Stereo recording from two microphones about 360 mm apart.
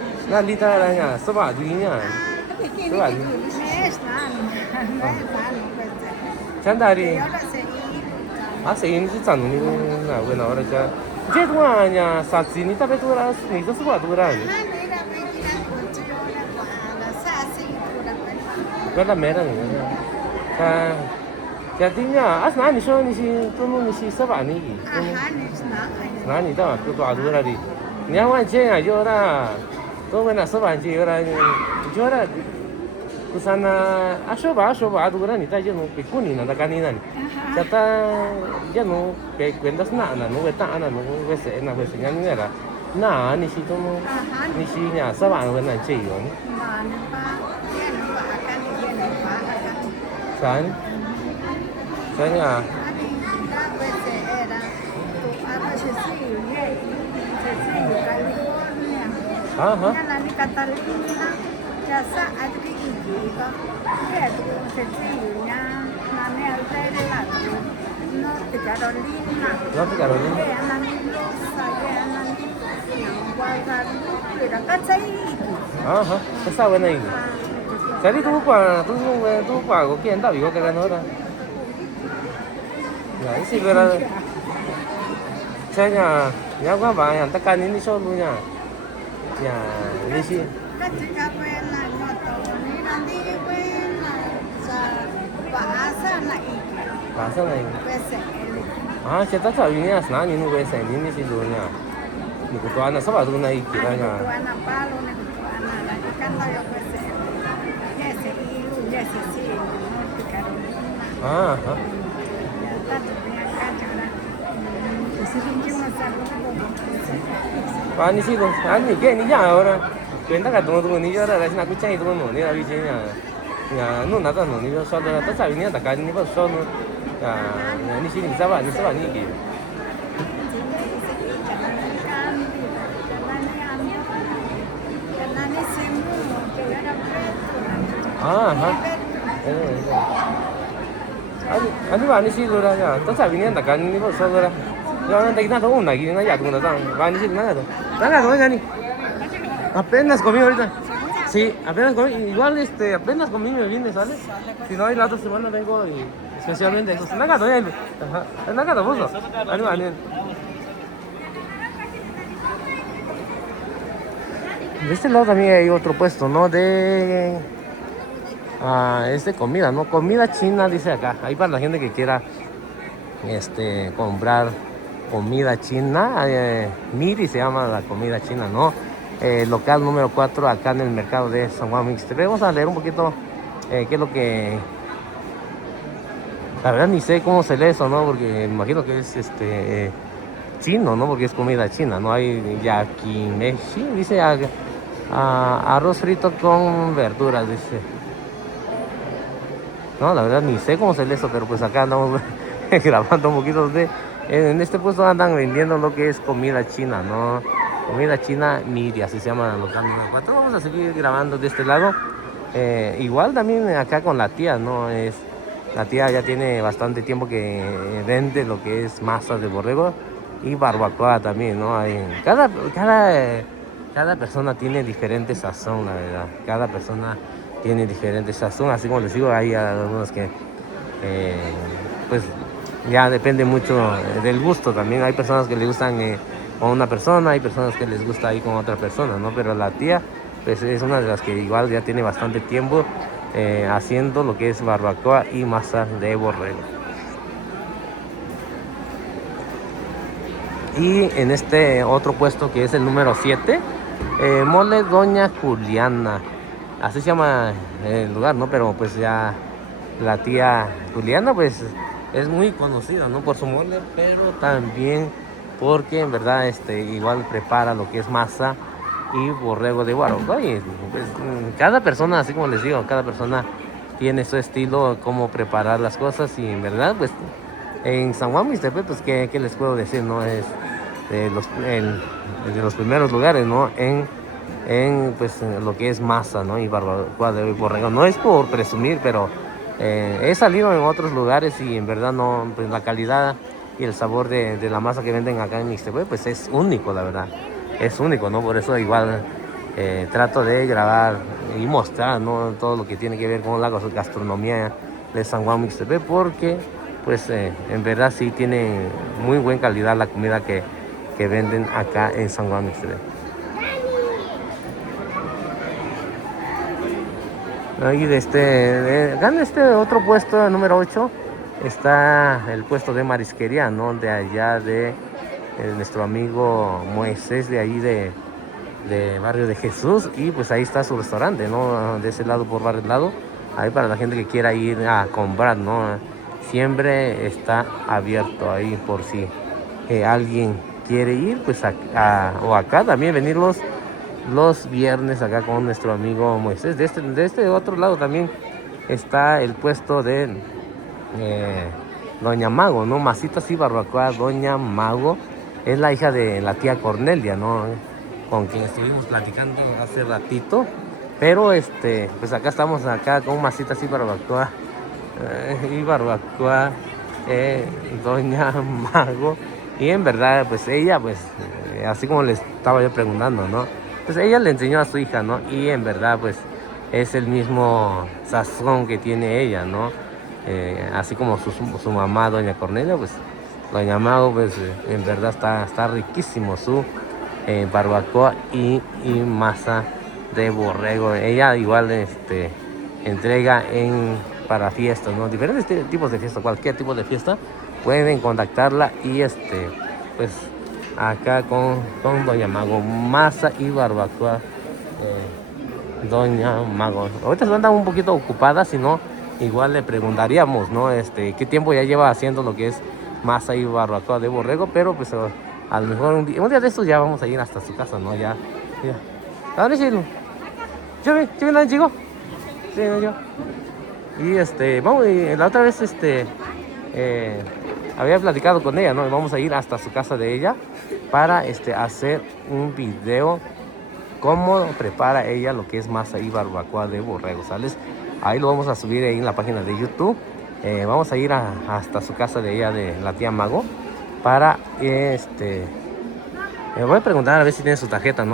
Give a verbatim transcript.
那你在哪呀？是吧？对呀。是吧？现在的。啊，谁你长的那问到了家，这多少呀？啥子？你大概多少？你这是多少多少？不要买了你个，啊，家丁呀，啊是哪里说你是多么你是十八年？啊，你是哪？哪里的？都多少多了的？你要万钱呀，有啦，多问那十万钱有啦，有啦。Kusana asoba asoba adura ni ta jeno pe kuni na kanina ni kata jeno pe kwenda sna na no ta na no we se na we se nya ni la na ni si to ni si nya sa ba we na che yo ni san san ya ha ha Jasa ada ke gigi ko, dia tu sesinya, nane ada de la tu, no te Carolina, no te Carolina, dia nane Rosa, dia nane yang Guadalupe, dia kata itu. Ah ha, kasa mana ini? Jadi tu apa, tu tu apa, kau kian tahu kau kan orang. Ya, isi berada. Saya, yang kau bayar, tekan ini solunya. Ya, ini sih. Bahasa lain. Ah, kita tahu ini asal ni nu bahasa ini ni sih dunia. Ni kutu anak sebab tu nak ikut lah kan. Kutu anak baru ni kutu anak lagi kan tahu yang bahasa. Yes, iu, yes, si, ni Carolina. Ah, ha. Tadi punya kacara. Sering cuma satu. Pani sih tu, ani ke ni jangan orang. Kena kat tunggu-tunggu ni je lah, nak kucing itu mana ni lah bijinya. Ya, nu nak tu ni so dah tak tahu ni tak kan ni pun so nu. Ya, ni sini ni siapa? Ni siapa ni ke? Ah, ha. Eh. Ani, ani mana sih tu lah ya? Tak tahu ni tak kan ni pun so lah. Jangan tak kita tahu lagi ni nak jatuh dah tak. Mana sih mana tu? Mana tu ni? Apenas comí ahorita. Sí, apenas comí. Igual este, apenas comí me vine, ¿sale? Si no, la otra semana vengo y especialmente. Nada, no hay. Ajá. Nada, no puso. Ani ani. De este lado también hay otro puesto, ¿no? De ah, es de comida, ¿no? Comida china dice acá. Ahí para la gente que quiera este comprar comida china, eh, Miri se llama la comida china, ¿no? Eh, local número cuatro acá en el mercado de San Juan Mixtepe. Vamos a leer un poquito eh, qué es lo que... La verdad ni sé cómo se lee eso, ¿no? Porque me imagino que es este eh, chino, ¿no? Porque es comida china, ¿no? Hay yakimeshi, dice uh, arroz frito con verduras, dice. No, la verdad ni sé cómo se lee eso, pero pues acá andamos grabando un poquito de... En este puesto andan vendiendo lo que es comida china, ¿no? Comida china Miri, así se llama local número cuatro. Vamos a seguir grabando de este lado. Eh, igual también acá con la tía, ¿no? Es, la tía ya tiene bastante tiempo que vende lo que es masa de borrego y barbacoa también, ¿no? Hay, cada, cada, cada persona tiene diferente sazón, la verdad. Cada persona tiene diferente sazón, así como les digo, hay algunos que eh, pues ya depende mucho del gusto también. Hay personas que les gustan eh, con una persona, hay personas que les gusta ahí con otra persona, ¿no? Pero la tía pues es una de las que igual ya tiene bastante tiempo eh, haciendo lo que es barbacoa y masa de borrego. Y en este otro puesto que es el número siete, eh, mole Doña Juliana, así se llama el lugar, ¿no? Pero pues ya la tía Juliana pues es muy conocida, ¿no? Por su mole, pero también porque en verdad este, igual prepara lo que es masa y borrego de barbacoa. Y pues cada persona, así como les digo, cada persona tiene su estilo, cómo preparar las cosas. Y en verdad pues en San Juan Mixtepec, pues ¿qué, qué les puedo decir? No es de los, el, de los primeros lugares, ¿no? En, en pues en lo que es masa, ¿no? Y barbacoa de borrego. No es por presumir, pero eh, he salido en otros lugares y en verdad no, pues la calidad y el sabor de, de la masa que venden acá en Mixtepec pues es único, la verdad. Es único, ¿no? Por eso igual eh, trato de grabar y mostrar, ¿no? Todo lo que tiene que ver con la gastronomía de San Juan Mixtepec, porque pues eh, en verdad sí tiene muy buena calidad la comida que, que venden acá en San Juan Mixtepec. Y de este, de, acá en este otro puesto, número ocho, está el puesto de marisquería, ¿no? De allá de Eh, nuestro amigo Moisés, de ahí de, de Barrio de Jesús. Y pues ahí está su restaurante, ¿no? De ese lado, por varios lados, ahí para la gente que quiera ir a comprar, ¿no? Siempre está abierto ahí por si eh, alguien quiere ir, pues a, a, o acá también venir los, los viernes acá con nuestro amigo Moisés. De este, de este otro lado también está el puesto de eh, Doña Mago, ¿no? Masitas y barbacoa Doña Mago. Es la hija de la tía Cornelia, ¿no? Con quien estuvimos platicando hace ratito. Pero este, pues acá estamos acá con masitas y barbacoa eh, y barbacoa eh, Doña Mago. Y en verdad, pues ella, pues eh, así como le estaba yo preguntando, ¿no? Pues ella le enseñó a su hija, ¿no? Y en verdad, pues es el mismo sazón que tiene ella, ¿no? Eh, así como su, su mamá, Doña Cornelia, pues Doña Mago, pues eh, en verdad está, está riquísimo su eh, barbacoa y, y masa de borrego. Ella igual este, entrega en, para fiestas, ¿no? Diferentes tipos de fiesta, cualquier tipo de fiesta pueden contactarla. Y este, pues acá con, con Doña Mago, masa y barbacoa eh, Doña Mago. Ahorita se andan un poquito ocupadas, si no igual le preguntaríamos, ¿no? Este, qué tiempo ya lleva haciendo lo que es masa y barbacoa de borrego, pero pues a lo mejor un día, un día de estos ya vamos a ir hasta su casa, ¿no? Ya, ya. ¿A dónde es el? ¿Yo vi? ¿Yo vi nada, chico? Sí, no, yo. Y este, vamos, y la otra vez, este, eh, había platicado con ella, ¿no? Vamos a ir hasta su casa de ella para, este, hacer un video cómo prepara ella lo que es masa y barbacoa de borrego, ¿sales? Ahí lo vamos a subir ahí en la página de YouTube. Eh, vamos a ir a, hasta su casa de ella, de la tía Mago, para este... Me voy a preguntar a ver si tiene su tarjeta, ¿no?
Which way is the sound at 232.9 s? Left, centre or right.
Centre.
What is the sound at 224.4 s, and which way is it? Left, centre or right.
Speech, centre.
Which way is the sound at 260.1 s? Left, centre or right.
Centre.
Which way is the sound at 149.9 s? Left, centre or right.
Centre.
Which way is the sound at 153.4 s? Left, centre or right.
Left.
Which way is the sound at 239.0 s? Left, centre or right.
Centre.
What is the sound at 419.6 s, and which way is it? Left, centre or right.
Speech, centre.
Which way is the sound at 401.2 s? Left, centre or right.
Centre.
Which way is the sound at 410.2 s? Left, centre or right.
Centre.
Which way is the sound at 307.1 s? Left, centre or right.
Centre.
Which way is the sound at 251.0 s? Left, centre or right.
Centre.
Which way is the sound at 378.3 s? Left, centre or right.
Centre.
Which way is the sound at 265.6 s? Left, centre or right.
Centre.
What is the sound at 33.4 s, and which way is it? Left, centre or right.
Speech, centre.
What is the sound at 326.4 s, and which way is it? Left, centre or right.
Speech, centre.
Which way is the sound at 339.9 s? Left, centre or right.
Centre.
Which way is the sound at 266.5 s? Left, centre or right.
Left.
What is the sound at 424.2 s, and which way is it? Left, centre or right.
Speech, centre.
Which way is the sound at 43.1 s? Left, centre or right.
Centre.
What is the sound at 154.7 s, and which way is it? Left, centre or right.
Speech, centre.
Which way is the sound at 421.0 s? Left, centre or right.
Centre.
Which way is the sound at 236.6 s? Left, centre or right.
Centre.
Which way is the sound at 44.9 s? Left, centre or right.
Centre.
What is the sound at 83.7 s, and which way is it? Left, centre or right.
Speech, centre.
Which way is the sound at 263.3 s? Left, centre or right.
Centre.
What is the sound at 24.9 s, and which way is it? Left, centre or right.
Speech, centre.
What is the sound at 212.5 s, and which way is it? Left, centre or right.
Speech, centre.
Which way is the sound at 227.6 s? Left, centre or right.
Centre.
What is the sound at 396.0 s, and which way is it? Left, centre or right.
Speech, centre.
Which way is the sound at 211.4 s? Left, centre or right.
Centre.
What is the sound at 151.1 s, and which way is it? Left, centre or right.
Chatter, left.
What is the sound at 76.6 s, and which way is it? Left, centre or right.
Speech, centre.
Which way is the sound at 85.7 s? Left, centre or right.
Centre.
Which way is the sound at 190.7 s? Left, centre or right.
Centre.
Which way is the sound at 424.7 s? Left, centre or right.
Centre.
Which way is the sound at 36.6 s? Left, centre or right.
Centre.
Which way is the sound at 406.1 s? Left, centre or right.
Centre.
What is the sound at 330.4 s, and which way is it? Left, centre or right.
Speech, centre.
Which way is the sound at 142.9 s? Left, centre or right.
Centre.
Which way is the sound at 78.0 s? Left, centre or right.
Centre.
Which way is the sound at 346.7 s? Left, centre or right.
Centre.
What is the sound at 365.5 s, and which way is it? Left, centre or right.
Speech, centre.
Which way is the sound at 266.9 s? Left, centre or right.
Centre.